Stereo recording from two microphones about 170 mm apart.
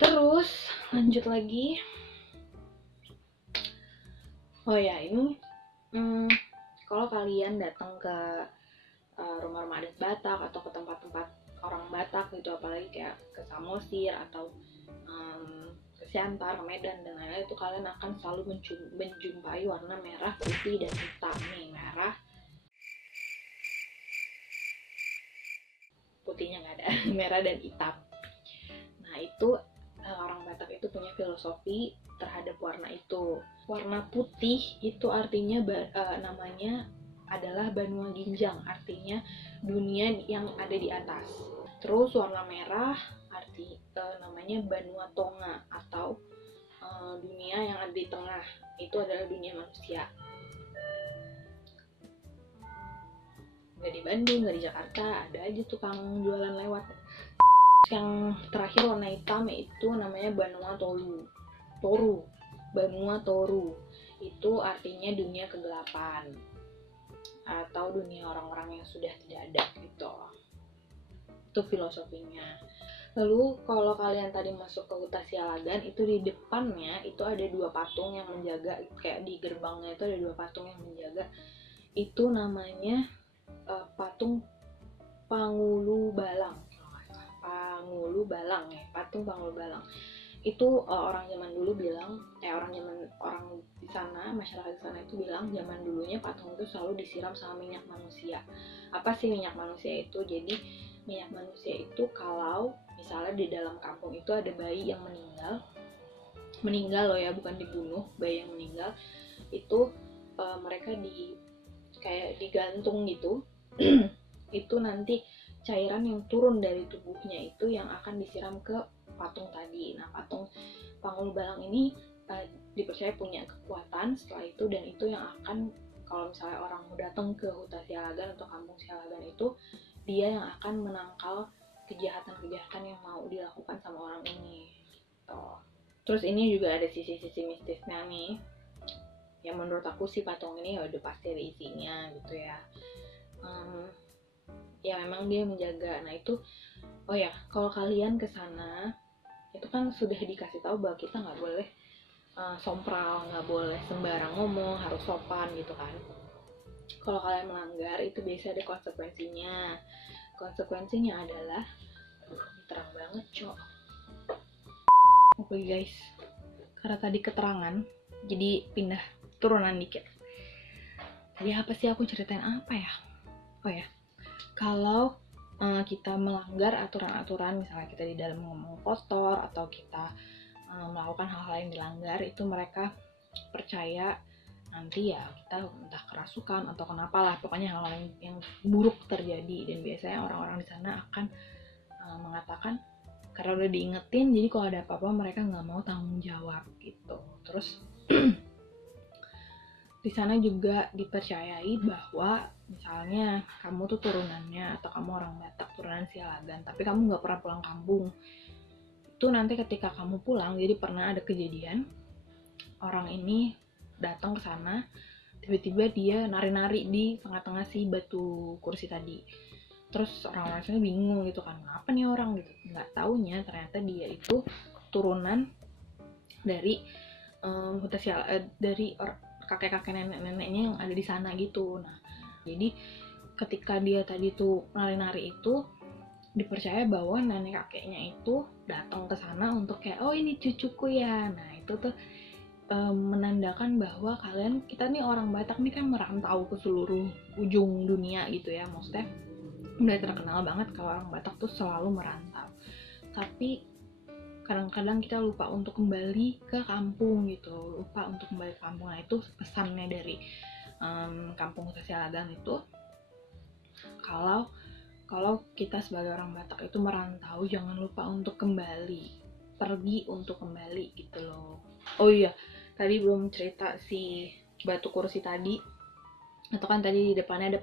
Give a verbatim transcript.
Terus lanjut lagi. Oh ya, ini hmm, kalau kalian datang ke uh, rumah-rumah adat Batak atau ke tempat-tempat orang Batak gitu, apalagi kayak ke Samosir atau um, ke Siantar, ke Medan dan lain-lain, itu kalian akan selalu menjumpai warna merah, putih, dan hitam. Nih, merah, putihnya nggak ada, merah dan hitam. Nah, itu uh, orang Batak itu punya filosofi terhadap warna itu. Warna putih itu artinya uh, namanya adalah Banua Ginjang, artinya dunia yang ada di atas. Terus warna merah arti uh, namanya Banua Tonga atau uh, dunia yang ada di tengah, itu adalah dunia manusia. Nggak di Bandung, nggak di Jakarta, ada aja tukang jualan lewat. Yang terakhir warna hitam itu namanya Banua Toru. Toru, Banua Toru itu artinya dunia kegelapan atau dunia orang-orang yang sudah tidak ada gitu. Itu filosofinya. Lalu kalau kalian tadi masuk ke Huta Sialagan, itu di depannya itu ada dua patung yang menjaga, kayak di gerbangnya itu ada dua patung yang menjaga. Itu namanya uh, patung Pangulu Balang. Pangulu Balang ya, patung Pangulu Balang. Itu uh, orang zaman dulu bilang, eh orang zaman orang di sana, masyarakat di sana itu bilang zaman dulunya patung itu selalu disiram sama minyak manusia. Apa sih minyak manusia itu? Jadi minyak manusia itu kalau misalnya di dalam kampung itu ada bayi yang meninggal, meninggal loh ya, bukan dibunuh, bayi yang meninggal, itu uh, mereka di kayak digantung gitu. Itu nanti cairan yang turun dari tubuhnya itu yang akan disiram ke patung tadi. Nah, patung Pangulu Balang ini uh, dipercaya punya kekuatan setelah itu, dan itu yang akan, kalau misalnya orang datang ke Huta Sialagan atau kampung Sialagan itu, dia yang akan menangkal kejahatan-kejahatan yang mau dilakukan sama orang ini. Tuh. Terus ini juga ada sisi-sisi mistisnya nih, yang menurut aku sih patung ini ya udah pasti ada isinya gitu ya. Um, ya memang dia menjaga. Nah itu, oh ya, kalau kalian kesana itu kan sudah dikasih tahu bahwa kita nggak boleh uh, sompral, nggak boleh sembarang ngomong, harus sopan gitu kan. Kalau kalian melanggar itu biasa ada konsekuensinya. Konsekuensinya adalah, terang banget cok. Oke okay, guys, karena tadi keterangan, jadi pindah turunan dikit. Tadi apa sih aku ceritain apa ya? Oh ya, kalau uh, kita melanggar aturan-aturan, misalnya kita di dalam ngomong kotor atau kita uh, melakukan hal-hal yang dilanggar, itu mereka percaya nanti ya kita entah kerasukan atau kenapa lah, pokoknya hal-hal yang, yang buruk terjadi. Dan biasanya orang-orang di sana akan uh, mengatakan karena udah diingetin, jadi kalau ada apa-apa mereka nggak mau tanggung jawab gitu. Terus di sana juga dipercayai bahwa misalnya kamu tuh turunannya atau kamu orang Batak turunan Sialagan, tapi kamu nggak pernah pulang kampung, itu nanti ketika kamu pulang, jadi pernah ada kejadian orang ini datang ke sana, tiba-tiba dia nari-nari di tengah-tengah si batu kursi tadi. Terus orang-orang sana bingung gitu kan, apa nih orang gitu. Nggak taunya ternyata dia itu turunan dari um, Huta Sialagan, dari or- kakek-kakek nenek-neneknya yang ada di sana gitu. Nah, jadi ketika dia tadi tuh nari-nari itu, dipercaya bahwa nenek kakeknya itu datang ke sana untuk kayak, oh ini cucuku ya. Nah, itu tuh e, menandakan bahwa kalian, kita nih orang Batak nih kan merantau ke seluruh ujung dunia gitu ya. Maksudnya udah terkenal banget kalau orang Batak tuh selalu merantau. Tapi kadang-kadang kita lupa untuk kembali ke kampung gitu, lupa untuk kembali ke kampung. Nah itu pesannya dari um, kampung Huta Sialagan itu, kalau kalau kita sebagai orang Batak itu merantau, jangan lupa untuk kembali, pergi untuk kembali gitu loh. Oh iya, tadi belum cerita si batu kursi tadi, itu kan tadi di depannya ada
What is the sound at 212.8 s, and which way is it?
Speech, 45° left (ahead or behind).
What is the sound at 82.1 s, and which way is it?
A woman's voice, 35° left (ahead or behind).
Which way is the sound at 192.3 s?
45° left (ahead or behind).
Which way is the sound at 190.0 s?
50° left (ahead or behind).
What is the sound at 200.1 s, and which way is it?
Speech, 50° left (ahead or behind).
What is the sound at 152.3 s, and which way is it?
A woman's voice, 30° left (ahead or behind).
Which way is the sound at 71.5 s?
35° left (ahead or behind).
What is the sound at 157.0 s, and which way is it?
Speech, 35° left (ahead or behind).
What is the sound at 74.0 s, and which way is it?
A woman's voice, 40° left (ahead or behind).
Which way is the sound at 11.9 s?
35° left (ahead or behind).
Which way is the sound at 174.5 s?
45° left (ahead or behind).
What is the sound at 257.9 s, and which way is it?
Speech, 50° left (ahead or behind).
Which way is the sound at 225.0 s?
40° left (ahead or behind).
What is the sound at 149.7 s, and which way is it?
Speech, 35° left (ahead or behind).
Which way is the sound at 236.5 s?
50° left (ahead or behind).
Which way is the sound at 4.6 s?
40° left (ahead or behind).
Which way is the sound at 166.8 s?
45° left (ahead or behind).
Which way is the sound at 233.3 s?
50° left (ahead or behind).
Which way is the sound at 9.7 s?
40° left (ahead or behind).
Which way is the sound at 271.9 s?
50° left (ahead or behind).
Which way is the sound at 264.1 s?
55° left (ahead or behind).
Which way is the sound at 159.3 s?
35° left (ahead or behind).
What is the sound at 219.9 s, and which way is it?
Speech, 50° left (ahead or behind).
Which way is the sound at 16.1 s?
40° left (ahead or behind).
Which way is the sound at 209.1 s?
50° left (ahead or behind).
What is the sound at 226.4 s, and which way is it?
Speech, 55° left (ahead or behind).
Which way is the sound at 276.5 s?
45° left (ahead or behind).